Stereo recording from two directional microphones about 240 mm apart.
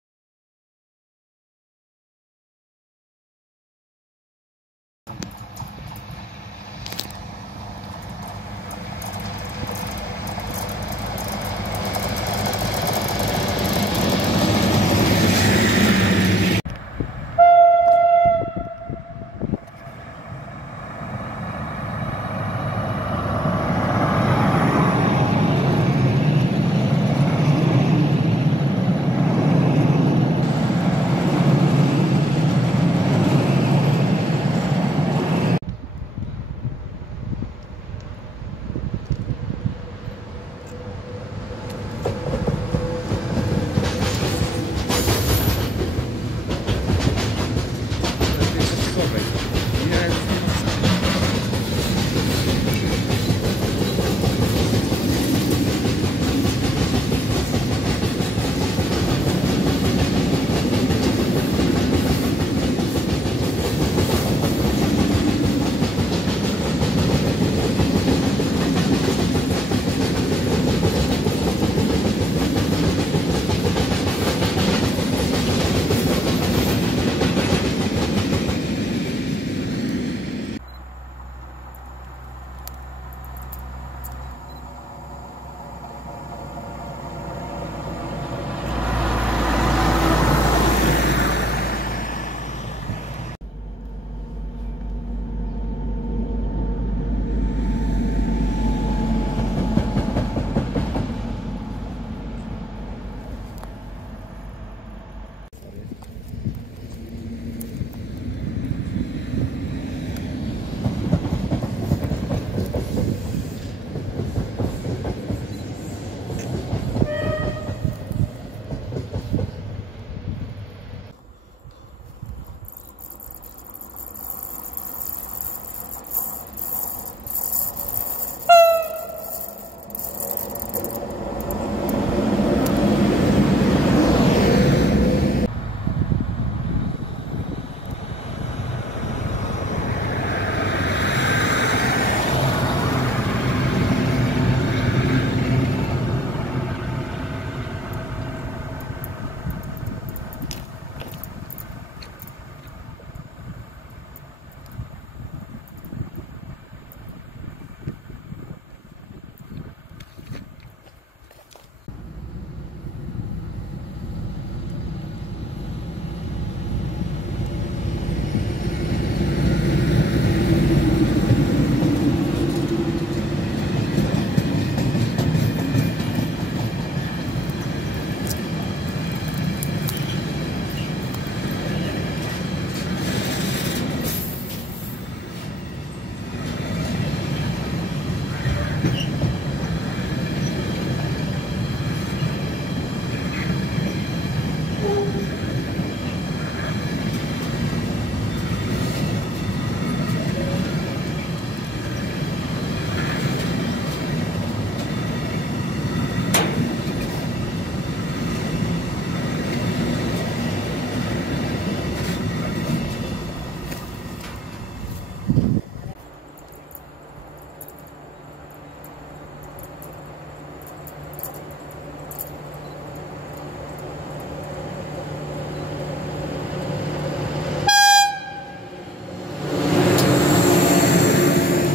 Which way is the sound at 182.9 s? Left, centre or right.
Left.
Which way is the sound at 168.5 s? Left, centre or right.
Left.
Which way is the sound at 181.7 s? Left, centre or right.
Left.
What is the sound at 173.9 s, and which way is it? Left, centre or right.
Train, left.